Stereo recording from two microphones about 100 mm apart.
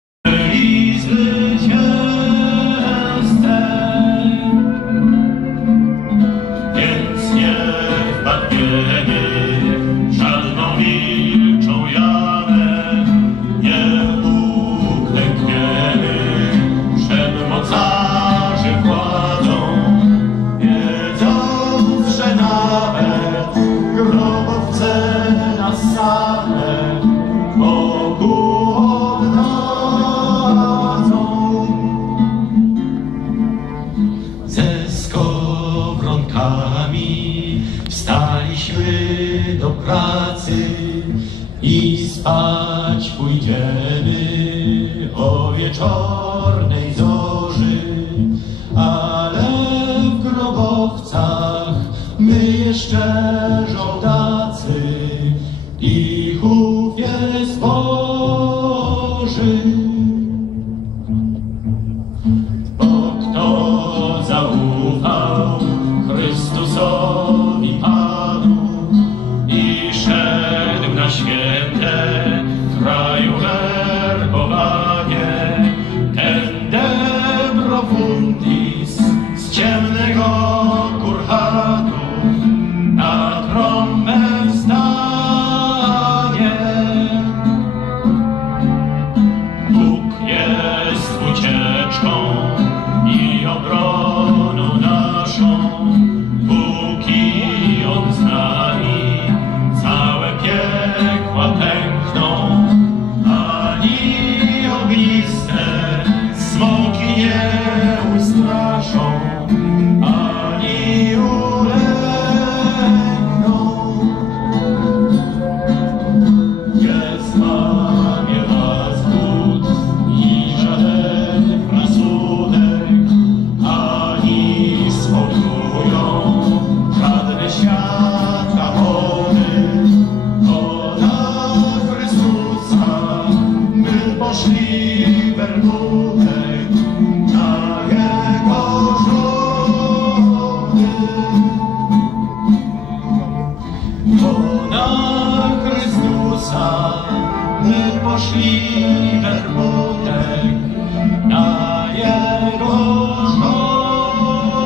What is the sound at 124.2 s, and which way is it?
Music, 45° left (ahead or behind).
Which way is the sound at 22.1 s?
20° left (ahead or behind).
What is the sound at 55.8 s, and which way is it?
Mantra, 50° right (ahead or behind).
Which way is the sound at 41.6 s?
50° right (ahead or behind).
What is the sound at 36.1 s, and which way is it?
Mantra, 10° right (ahead or behind).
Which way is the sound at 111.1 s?
25° left (ahead or behind).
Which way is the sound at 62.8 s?
55° right (ahead or behind).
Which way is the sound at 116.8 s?
40° left (ahead or behind).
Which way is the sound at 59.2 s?
55° right (ahead or behind).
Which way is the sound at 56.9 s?
55° right (ahead or behind).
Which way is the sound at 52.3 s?
55° right (ahead or behind).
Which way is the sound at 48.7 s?
50° right (ahead or behind).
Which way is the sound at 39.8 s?
25° right (ahead or behind).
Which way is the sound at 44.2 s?
50° right (ahead or behind).